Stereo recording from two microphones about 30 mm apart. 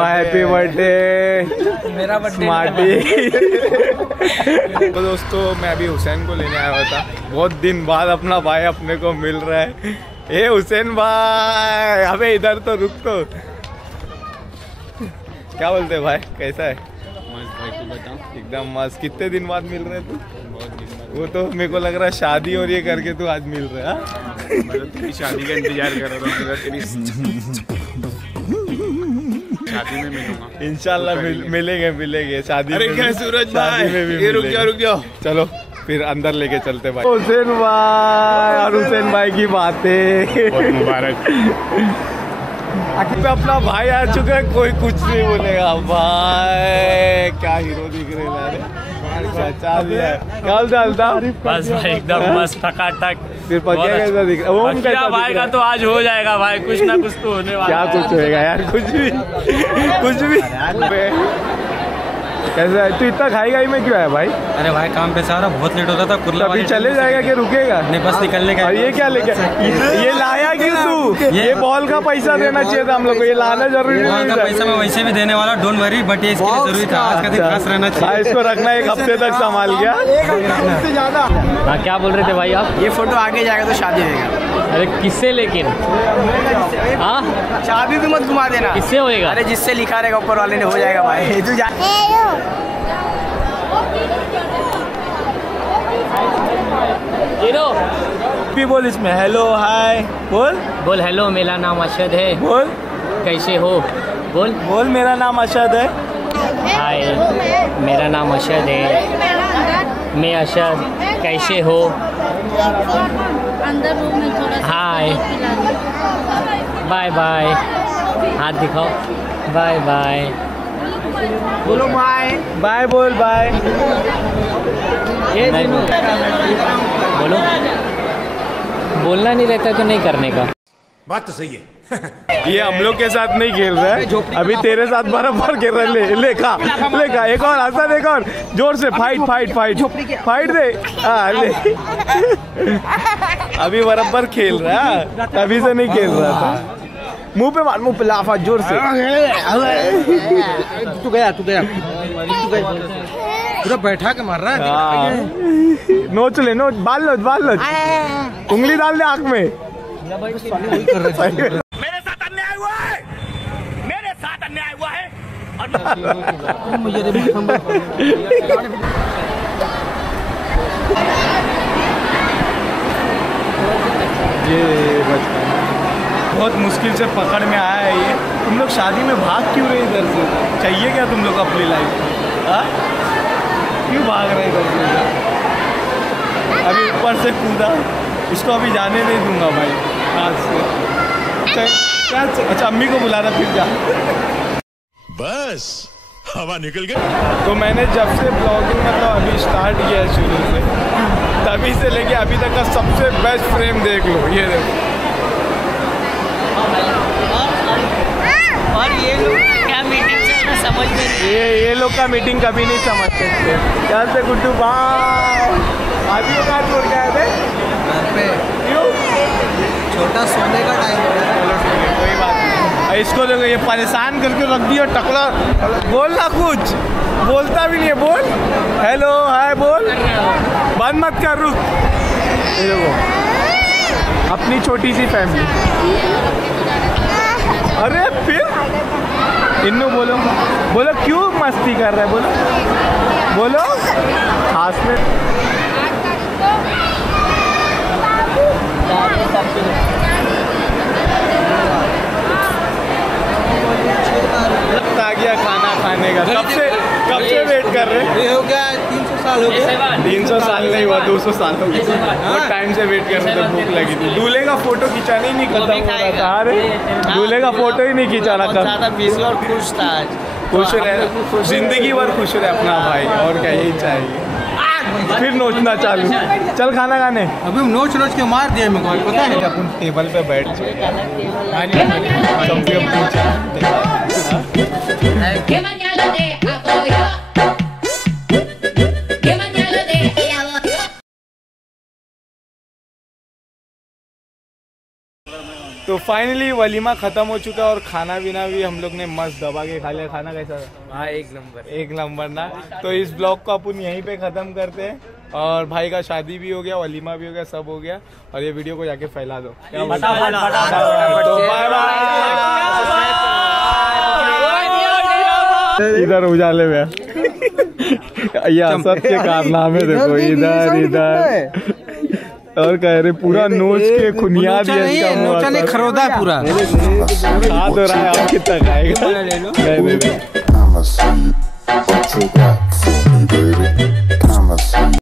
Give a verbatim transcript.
Happy birthday मेरा birthday. तो दोस्तों मैं अभी हुसैन को लेने आया हुआ था, बहुत दिन बाद अपना भाई अपने को मिल रहा है। ए हुसैन भाई अबे इधर तो रुक, तो क्या बोलते भाई, कैसा है? मस्त भाई, तू बता। एकदम मस्त। कितने दिन बाद मिल रहे तू? बहुत दिन बाद। वो तो मेरे को लग रहा है शादी और ये करके तू आज मिल रहा है। मैं तो तेरी शादी का इंतजार कर रहा था, शादी में मिलूंगा इंशाल्लाह। मिल, मिलेंगे मिलेंगे शादी में। क्या सूरज भाई, ये रुक जाओ रुक जाओ, चलो फिर अंदर लेके चलते भाई। हुसैन भाई और हुसैन भाई की बातें, बहुत मुबारक। अपना भाई आ चुका है, कोई कुछ नहीं बोलेगा भाई। क्या हीरो दिख रहे हैं, बस भाई एकदम मस्त टकाटक। फिर कैसा दिख रहा है? क्या भाई का तो आज हो जाएगा भाई, कुछ ना कुछ तो होने वाला। क्या कुछ होएगा यार, कुछ भी कुछ भी। कैसा है तू, इतना खाई खाई में क्यों है भाई? अरे भाई काम पे सारा बहुत लेट होता था। कुर्ला अभी चले जाएगा कि रुकेगा? नहीं बस निकलने का। ये क्या लेके ये लाया क्यों तू? ये बॉल का पैसा देना चाहिए था हम लोग को, ये लाना जरूरी नहीं था। पैसा मैं वैसे भी देने वाला, डोंट वरी, बट ये इसके लिए जरूरी था। आज का दिन खास रहना चाहिए। इसको रखना एक हफ्ते तक संभाल गया। हाँ क्या बोल रहे थे भाई आप? ये फोटो आगे जाएगा तो शादी होगा। अरे किससे? लेकिन हाँ चाबी भी मत घुमा देना। किससे होएगा? अरे जिससे लिखा रहेगा ऊपर वाले ने हो जाएगा भाई। तू जा भी बोल इसमें। हेलो हाय बोल बोल। हेलो मेरा नाम अशद है। बोल कैसे हो? बोल बोल मेरा नाम अशद है। हाय मेरा नाम अशद है। मैं अशद, कैसे हो? अंदर रूम में थोड़ा। हाय बाय बाय, हाथ दिखाओ। बाय बाय बोलो। बाय बाय बोल। बाय ये बोलो, बोलना नहीं रहता तो नहीं करने का। बात तो सही है। ये हम लोग के साथ नहीं खेल रहा है, अभी तेरे साथ बराबर खेल रहा है। ले ले खा ले खा, एक और आसान, एक और जोर से। फाइट फाइट फाइट फाइट दे। हाँ ले, अभी बराबर खेल रहा है, तभी से नहीं खेल रहा था। मुंह पे मार, मुंह पे लाफा जोर से। तू गया तू गया पूरा बैठा के मार रहा है। नोच ले, नोच, बाल नोच, बाल नोच, उंगली डाल दे आँख में। मेरे साथ अन्याय हुआ है, मेरे साथ अन्याय हुआ है। और ये बचपन बहुत मुश्किल से पकड़ में आया है ये। तुम लोग शादी में भाग क्यों रहे इधर से? चाहिए क्या तुम लोग अपनी लाइफ में? हाँ क्यों भाग रहे इधर से? अभी ऊपर से कूदा, इसको अभी जाने नहीं दूंगा भाई आज से। क्या अच्छा अम्मी को बुला रहा फिर जा। बस हवा निकल गई। तो मैंने जब से ब्लॉगिंग मतलब अभी स्टार्ट किया है शुरू से, तभी से लेके अभी तक का सबसे बेस्ट फ्रेम देख लो, ये देखो। और ये लोग क्या मीटिंग से समझ में ये ये लोग का मीटिंग कभी नहीं समझ सकते। यहाँ से गुड्डू बाय अभी कहाँ छोड़ के आए थे? घर पे। क्यों? छोटा सोने का टाइम हो गया। कोई बात नहीं। इसको देखो ये परेशान करके रख दिया टकला। बोलना कुछ बोलता भी नहीं है। बोल हेलो हाय बोल। बंद मत कर रुक। ये देखो अपनी छोटी सी फैमिली। अरे फिर इन्नू बोलो बोलो क्यों मस्ती कर रहा है? बोलो बोलो खास में आ गया खाना खाने का। कब से कब से वेट कर रहे हैं? ये हो गया तीन सौ साल हो गया। तीन सौ साल नहीं हुआ, दो सौ साल हो गया। बहुत टाइम से वेट कर रहे थे, भूख लगी थी। दूल्हे का फोटो खिंचाना ही नहीं खत्म हो रहा था। अरे दूल्हे का फोटो ही नहीं खिंचा रहा था। और खुश था आज। खुश रहे, जिंदगी भर खुश रहे अपना भाई। और क्या यही चाहिए। फिर नोचना चालू। चल खाना खाने। अभी नोच नोच के मार दिया मेरे को, पता है? अपन टेबल पे बैठ जाए कम से कम तो फाइनली वलीमा ख़त्म हो चुका है और खाना पीना भी हम लोग ने मस्त दबा के खा लिया। खाना कैसा था? हाँ एक नंबर एक नंबर ना। तो इस ब्लॉग को अपन यहीं पे ख़त्म करते हैं। और भाई का शादी भी हो गया, वलीमा भी हो गया, सब हो गया। और ये वीडियो को जाके फैला दो। इधर उजाले में ये सबके कारनामे देखो। इधर इधर और कह रहे पूरा नोच के खुनिया दिया इसका मुंह। खरोदा है पूरा। खा तो रहा है, आप कितना खाएगा? नहीं नहीं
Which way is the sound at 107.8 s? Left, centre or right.
Centre.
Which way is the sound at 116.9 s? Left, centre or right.
Centre.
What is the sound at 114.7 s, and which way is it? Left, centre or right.
Chatter, centre.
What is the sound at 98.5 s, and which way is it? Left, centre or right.
Speech, centre.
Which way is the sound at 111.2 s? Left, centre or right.
Centre.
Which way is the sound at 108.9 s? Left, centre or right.
Right.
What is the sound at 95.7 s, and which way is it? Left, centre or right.
Chatter, centre.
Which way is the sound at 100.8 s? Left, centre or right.
Left.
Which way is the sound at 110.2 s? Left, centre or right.
Centre.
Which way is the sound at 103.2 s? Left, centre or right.
Left.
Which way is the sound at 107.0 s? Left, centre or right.
Centre.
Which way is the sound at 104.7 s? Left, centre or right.
Centre.